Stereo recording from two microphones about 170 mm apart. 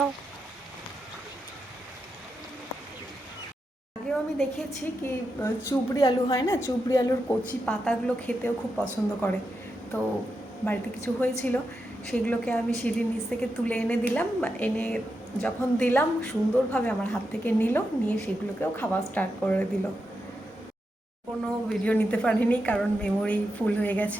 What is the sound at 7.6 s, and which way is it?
A woman's voice, 5° left (ahead or behind).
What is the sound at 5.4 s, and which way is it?
A woman's voice, 15° left (ahead or behind).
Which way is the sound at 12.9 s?
5° left (ahead or behind).